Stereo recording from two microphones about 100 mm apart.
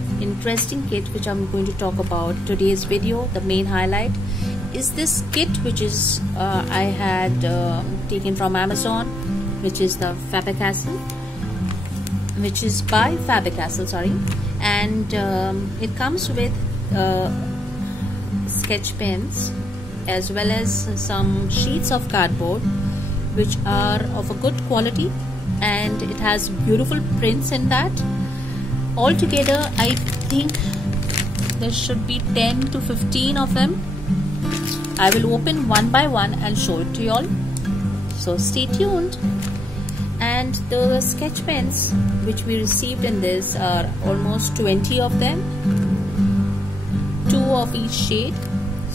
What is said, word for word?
interesting kit which I'm going to talk about today's video. The main highlight is this kit which is uh, I had uh, taken from Amazon, which is the Faber-Castell, which is by Faber-Castell, sorry, and um, it comes with uh, sketch pens as well as some sheets of cardboard which are of a good quality, and it has beautiful prints in that. Altogether I think there should be ten to fifteen of them. I will open one by one and show it to you all, so stay tuned. And the sketch pens which we received in this are almost twenty of them, two of each shade.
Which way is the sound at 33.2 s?
5° left (ahead or behind).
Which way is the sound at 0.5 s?
15° left (ahead or behind).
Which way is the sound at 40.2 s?
15° left (ahead or behind).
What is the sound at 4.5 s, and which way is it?
Music, centre (ahead or behind).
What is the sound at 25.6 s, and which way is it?
A woman's voice, 15° left (ahead or behind).